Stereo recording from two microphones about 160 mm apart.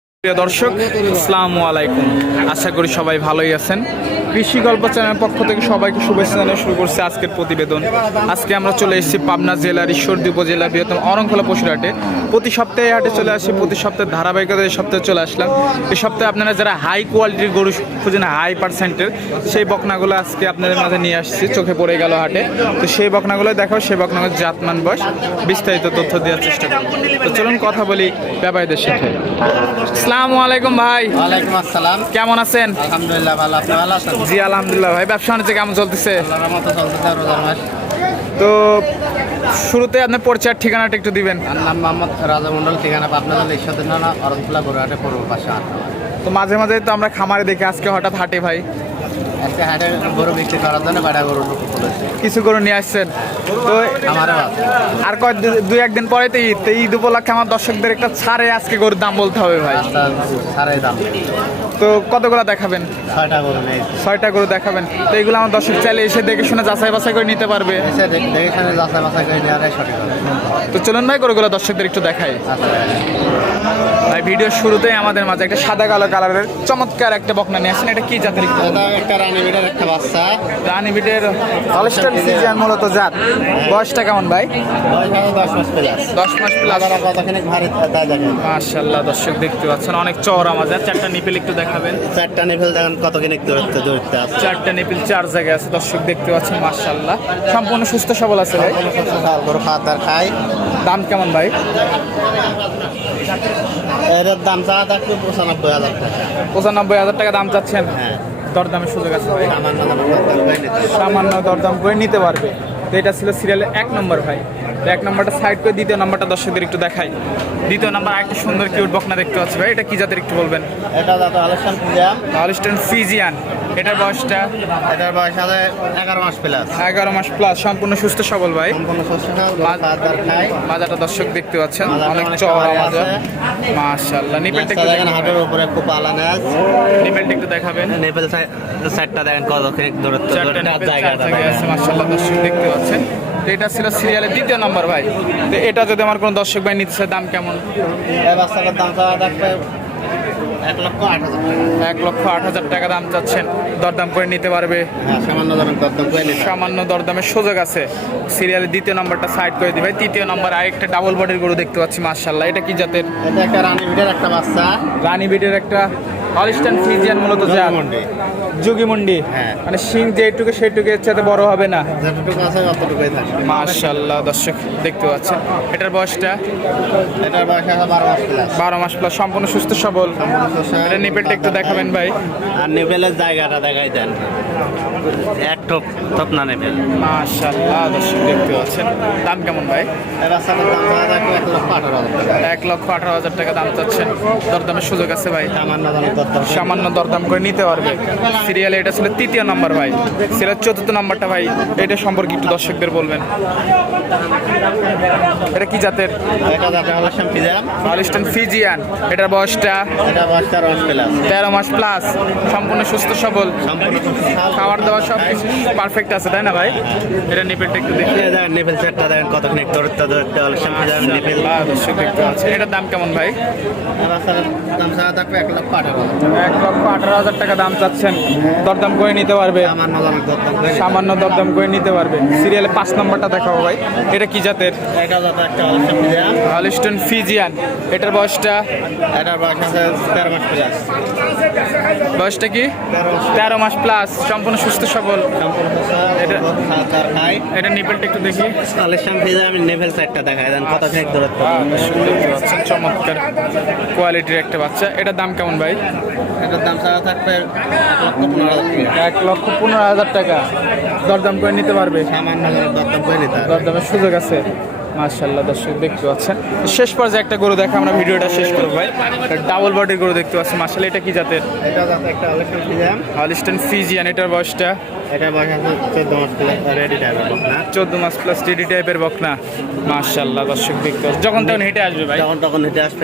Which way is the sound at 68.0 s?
30° left (ahead or behind).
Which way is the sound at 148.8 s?
40° right (ahead or behind).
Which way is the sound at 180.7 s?
60° right (ahead or behind).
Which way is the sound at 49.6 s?
30° left (ahead or behind).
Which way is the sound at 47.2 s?
15° left (ahead or behind).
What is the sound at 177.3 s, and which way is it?
A man's voice, 40° right (ahead or behind).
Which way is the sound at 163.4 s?
35° right (ahead or behind).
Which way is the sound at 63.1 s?
30° left (ahead or behind).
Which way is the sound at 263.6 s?
15° right (ahead or behind).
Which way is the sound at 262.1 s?
90° right.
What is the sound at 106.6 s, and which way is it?
A man's voice, centre (ahead or behind).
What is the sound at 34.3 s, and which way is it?
Speech, 10° left (ahead or behind).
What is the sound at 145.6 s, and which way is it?
Speech, 5° left (ahead or behind).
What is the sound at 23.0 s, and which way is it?
Speech, 20° left (ahead or behind).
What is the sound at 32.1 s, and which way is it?
Speech, centre (ahead or behind).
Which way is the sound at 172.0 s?
55° right (ahead or behind).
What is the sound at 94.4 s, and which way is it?
Speech, 5° left (ahead or behind).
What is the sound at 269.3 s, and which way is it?
A man's voice, 25° left (ahead or behind).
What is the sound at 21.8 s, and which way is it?
A man's voice, 5° right (ahead or behind).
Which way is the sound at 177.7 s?
55° right (ahead or behind).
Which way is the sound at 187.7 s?
15° left (ahead or behind).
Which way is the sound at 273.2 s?
20° left (ahead or behind).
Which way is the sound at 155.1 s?
40° right (ahead or behind).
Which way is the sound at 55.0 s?
20° left (ahead or behind).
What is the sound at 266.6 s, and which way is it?
A man's voice, 5° left (ahead or behind).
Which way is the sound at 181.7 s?
5° left (ahead or behind).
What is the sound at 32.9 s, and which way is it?
A man's voice, 30° left (ahead or behind).